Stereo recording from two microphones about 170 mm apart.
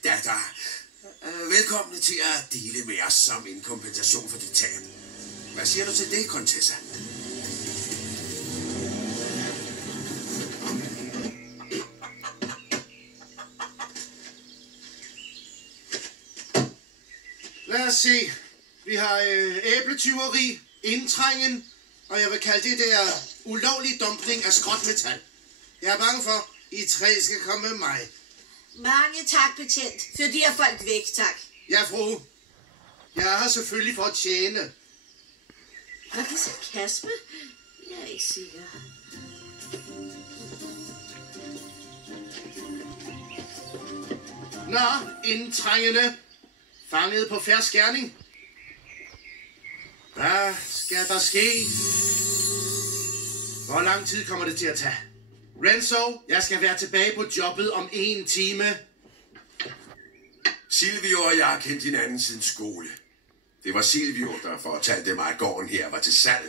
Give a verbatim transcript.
datter. Velkomne til at dele med os som en kompensation for dit tab. Hvad siger du til det, Contessa? Lad os se. Vi har øh, æbletyveri, indtrængen, og jeg vil kalde det der ulovlig dumpning af skrotmetal. Jeg er bange for, I tre skal komme med mig. Mange tak, betjent. Før de her folk væk, tak. Ja, fru. Jeg er her selvfølgelig for at tjene. Har det sarkasme? Jeg er ikke sikker. Nå, indtrængende. Fanget på fersk gerning. Hvad skal der ske? Hvor lang tid kommer det til at tage? Renzo, jeg skal være tilbage på jobbet om en time. Silvio og jeg har kendt hinanden siden skole. Det var Silvio, der fortalte mig, at gården her var til salg.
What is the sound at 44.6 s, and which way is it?
Speech, 50° left (ahead or behind).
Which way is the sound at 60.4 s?
45° left (ahead or behind).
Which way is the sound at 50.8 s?
45° left (ahead or behind).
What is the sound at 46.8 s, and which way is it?
Speech, 45° left (ahead or behind).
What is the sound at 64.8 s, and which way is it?
Speech, 45° left (ahead or behind).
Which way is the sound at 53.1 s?
45° left (ahead or behind).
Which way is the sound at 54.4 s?
45° left (ahead or behind).